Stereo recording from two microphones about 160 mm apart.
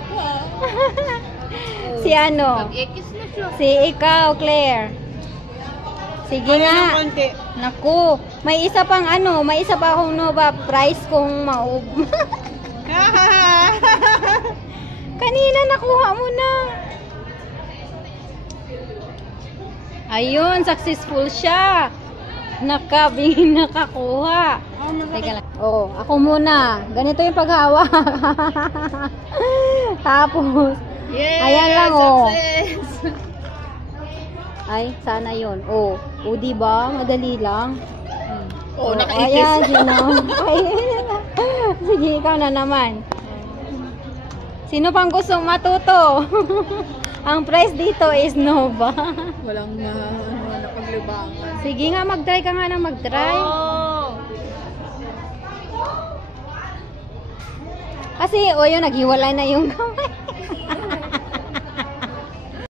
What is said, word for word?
Si ano? Si ikaw, Claire. Sige nga. Naku, may isa pang ano, may isa pa akong Nova prize kung maub. Kanina nakuha mo na. Ayun, successful siya. Nakabing nakakuha. Teka lang. Oh, ako muna. Ganito yung paghawak. Tapos, yeah, ayan lang oh. Ay, sana yun. Oh, o diba? Madali lang. Oh, oh nakaitis. Ayan, sino? Sige, ikaw na naman. Sino pang gusto matuto? Ang price dito is Nova. Walang na, uh, napaglibangan. Sige nga, mag-try ka nga na mag-try. Oh. Kasi, o oh, yun, naghiwalay na yung kamay.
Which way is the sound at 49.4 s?
55° left (ahead or behind).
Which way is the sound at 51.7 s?
10° left (ahead or behind).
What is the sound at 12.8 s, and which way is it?
Speech, 50° right (ahead or behind).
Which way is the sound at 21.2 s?
10° left (ahead or behind).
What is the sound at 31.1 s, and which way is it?
A woman's voice, 50° left (ahead or behind).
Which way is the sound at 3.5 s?
5° left (ahead or behind).